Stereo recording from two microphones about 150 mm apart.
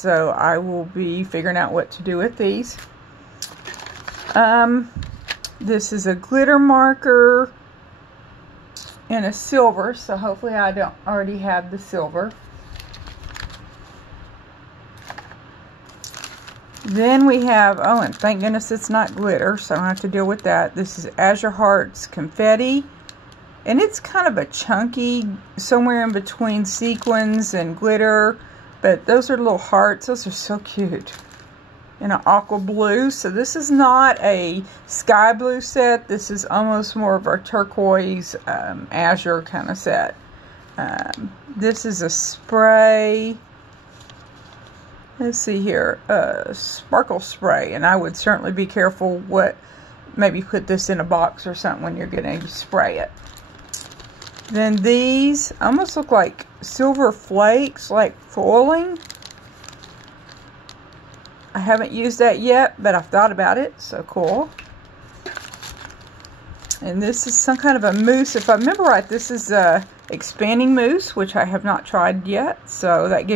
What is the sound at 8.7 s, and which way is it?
A woman's voice, 20° right (ahead or behind).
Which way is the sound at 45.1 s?
20° right (ahead or behind).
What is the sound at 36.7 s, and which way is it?
Speech, 25° right (ahead or behind).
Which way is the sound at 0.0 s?
20° right (ahead or behind).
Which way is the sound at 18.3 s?
20° right (ahead or behind).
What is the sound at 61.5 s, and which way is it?
Speech, 25° right (ahead or behind).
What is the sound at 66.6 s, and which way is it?
Speech, 20° right (ahead or behind).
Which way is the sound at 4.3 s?
20° right (ahead or behind).